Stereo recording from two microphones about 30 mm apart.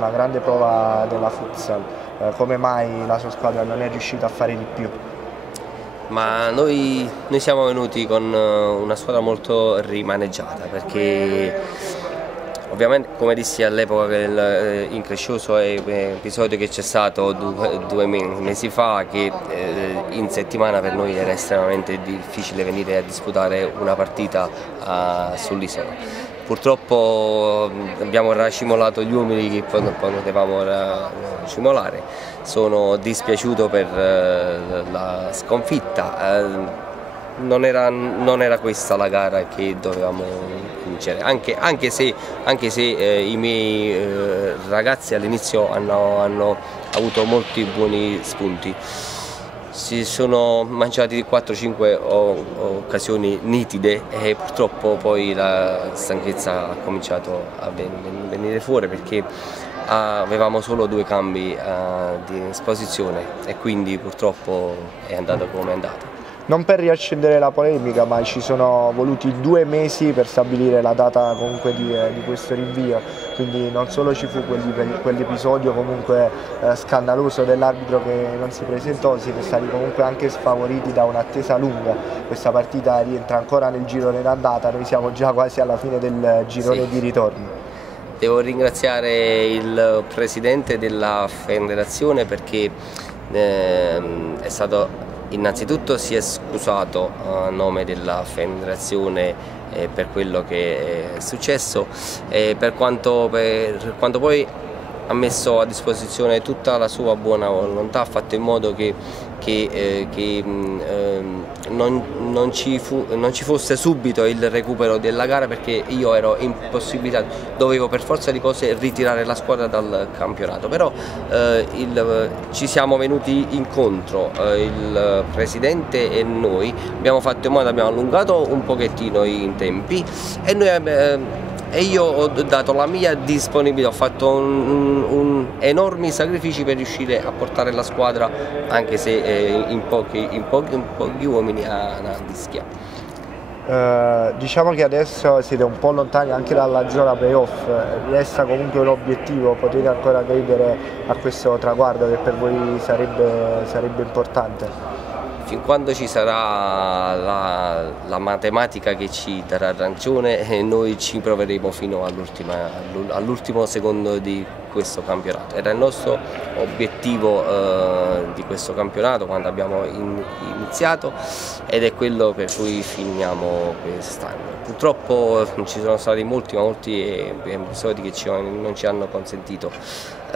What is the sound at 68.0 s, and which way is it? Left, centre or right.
Speech, centre.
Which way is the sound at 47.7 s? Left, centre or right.
Centre.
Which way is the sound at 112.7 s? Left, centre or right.
Centre.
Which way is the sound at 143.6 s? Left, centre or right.
Centre.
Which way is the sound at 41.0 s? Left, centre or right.
Centre.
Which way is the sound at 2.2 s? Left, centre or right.
Centre.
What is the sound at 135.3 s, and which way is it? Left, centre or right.
Speech, centre.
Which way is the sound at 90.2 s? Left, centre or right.
Centre.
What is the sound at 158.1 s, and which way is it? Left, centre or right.
Speech, centre.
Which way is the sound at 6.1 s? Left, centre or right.
Centre.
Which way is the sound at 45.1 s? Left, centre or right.
Centre.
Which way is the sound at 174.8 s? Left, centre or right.
Centre.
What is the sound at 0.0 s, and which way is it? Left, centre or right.
Speech, centre.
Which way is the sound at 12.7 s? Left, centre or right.
Centre.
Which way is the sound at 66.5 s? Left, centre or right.
Centre.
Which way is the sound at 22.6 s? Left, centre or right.
Centre.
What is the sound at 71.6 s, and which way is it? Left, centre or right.
Speech, centre.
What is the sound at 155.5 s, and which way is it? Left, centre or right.
Speech, centre.